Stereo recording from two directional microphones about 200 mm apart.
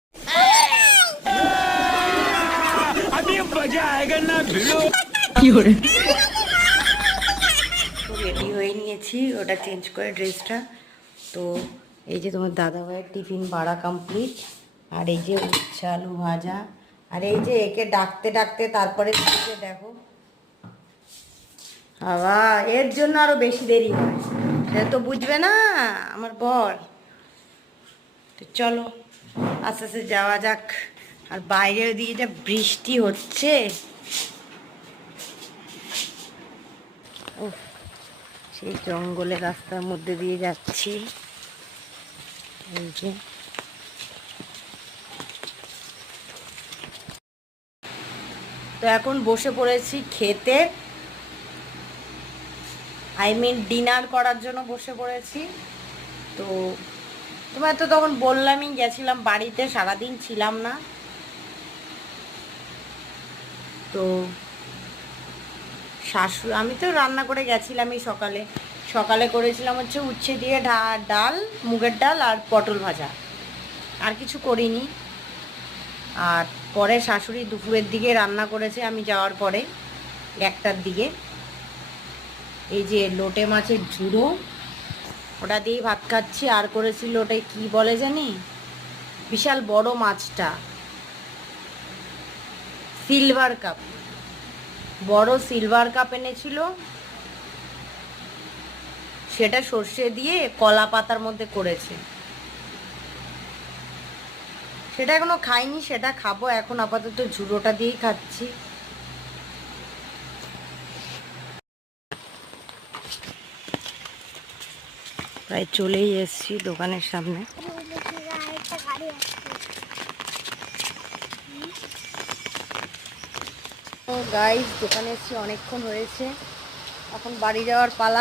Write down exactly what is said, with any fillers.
अभी मजा आएगा ना भिड़ो কি করে রেডি হয়ে নিয়েছি ওটা চেঞ্জ করে ড্রেসটা তো এই যে তোমার দাদা ভাইয়ের টিফিন বাড়া কমপ্লিট আর এই যে উচ্ছে আলু ভাজা আর এই যে একে ডাকতে ডাকতে তারপরে দেখো বাবা এর জন্য আরো বেশি দেরি হয় সে তো বুঝবে না আমার বর তো চলো আস্তে আস্তে যাওয়া যাক আর বাইরে ওদিকে যা বৃষ্টি হচ্ছে সেই জঙ্গলের রাস্তার মধ্যে দিয়ে যাচ্ছি এই যে তো এখন বসে পড়েছি খেতে আই মিন ডিনার করার জন্য বসে পড়েছি তো তোমার তো তখন বললামই গেছিলাম বাড়িতে সারাদিন ছিলাম না তো শাশুড়ি আমি তো রান্না করে গেছিলামই সকালে সকালে করেছিলাম হচ্ছে উচ্ছে দিয়ে ডাল মুগের ডাল আর পটল ভাজা আর কিছু করিনি আর পরে শাশুড়ি দুপুরের দিকে রান্না করেছে আমি যাওয়ার পরে একটার দিকে এই যে লোটে মাছের ঝুড়ো ওটা দিয়েই ভাত খাচ্ছি আর করেছিল ওটাই কি বলে জানি বিশাল বড় মাছটা সিলভার কাপ বড় সিলভার কাপ এনেছিল সেটা সর্ষে দিয়ে কলা পাতার মধ্যে করেছে সেটা এখনো খাইনি সেটা খাবো এখন আপাতত ঝুড়োটা দিয়েই খাচ্ছি প্রায় চলেই এসেছি দোকানের সামনে গাইস দোকানে এসেছি অনেকক্ষণ হয়েছে এখন বাড়ি যাওয়ার পালা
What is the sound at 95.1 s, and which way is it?
A woman's voice, 15° right (ahead or behind).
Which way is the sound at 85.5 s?
10° right (ahead or behind).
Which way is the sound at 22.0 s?
15° left (ahead or behind).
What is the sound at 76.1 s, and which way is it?
A woman's voice, 5° right (ahead or behind).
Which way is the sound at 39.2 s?
5° left (ahead or behind).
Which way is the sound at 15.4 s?
Centre (ahead or behind).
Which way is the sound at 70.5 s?
5° right (ahead or behind).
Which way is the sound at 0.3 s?
Centre (ahead or behind).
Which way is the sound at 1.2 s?
Centre (ahead or behind).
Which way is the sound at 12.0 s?
15° left (ahead or behind).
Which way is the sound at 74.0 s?
5° right (ahead or behind).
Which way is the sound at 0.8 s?
25° left (ahead or behind).